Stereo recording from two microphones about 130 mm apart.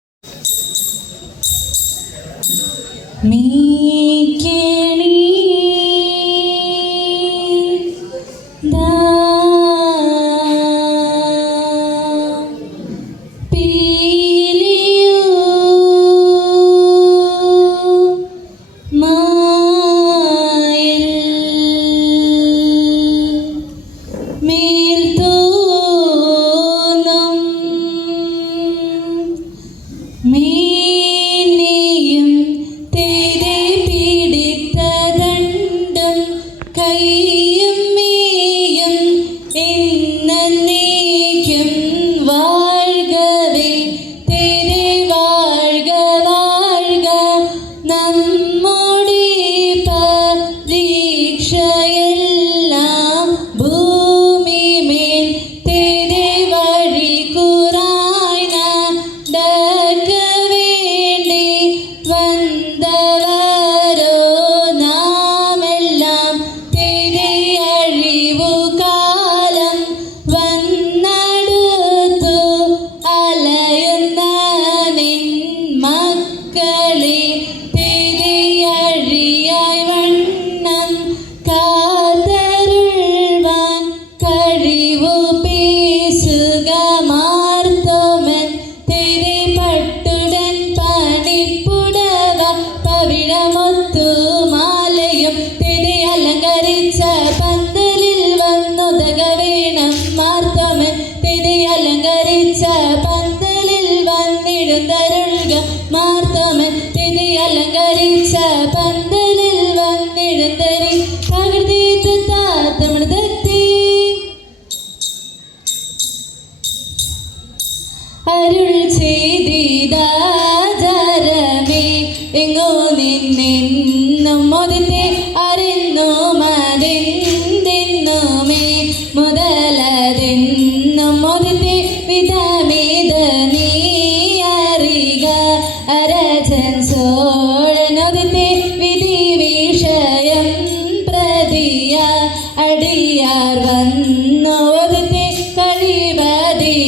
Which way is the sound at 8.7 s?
40° right (ahead or behind).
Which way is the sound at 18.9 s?
45° right (ahead or behind).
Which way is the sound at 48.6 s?
45° right (ahead or behind).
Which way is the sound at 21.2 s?
40° right (ahead or behind).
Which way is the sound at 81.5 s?
45° right (ahead or behind).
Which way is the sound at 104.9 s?
45° right (ahead or behind).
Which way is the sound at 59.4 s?
40° right (ahead or behind).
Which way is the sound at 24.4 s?
45° right (ahead or behind).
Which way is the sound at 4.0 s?
30° right (ahead or behind).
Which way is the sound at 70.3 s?
45° right (ahead or behind).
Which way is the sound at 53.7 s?
45° right (ahead or behind).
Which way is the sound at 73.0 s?
45° right (ahead or behind).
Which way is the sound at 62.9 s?
45° right (ahead or behind).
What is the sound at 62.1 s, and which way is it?
Music, 40° right (ahead or behind).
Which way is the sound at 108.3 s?
45° right (ahead or behind).